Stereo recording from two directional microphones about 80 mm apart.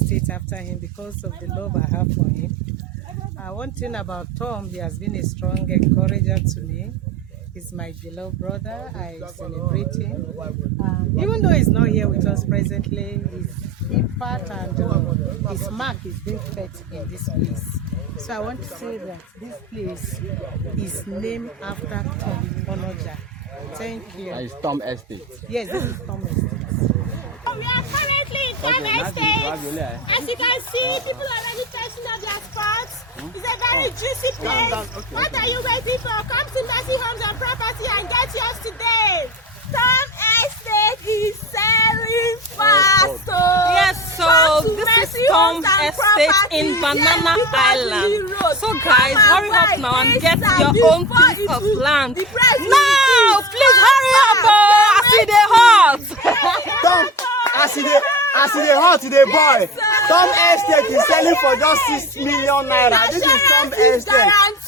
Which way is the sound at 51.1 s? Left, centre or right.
Left.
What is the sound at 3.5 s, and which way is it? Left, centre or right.
Speech, centre.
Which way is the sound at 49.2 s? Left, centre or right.
Left.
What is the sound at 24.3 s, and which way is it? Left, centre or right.
Speech, right.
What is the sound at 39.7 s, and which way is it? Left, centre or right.
Child singing, left.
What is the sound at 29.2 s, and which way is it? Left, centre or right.
A woman's voice, left.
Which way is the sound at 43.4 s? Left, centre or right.
Left.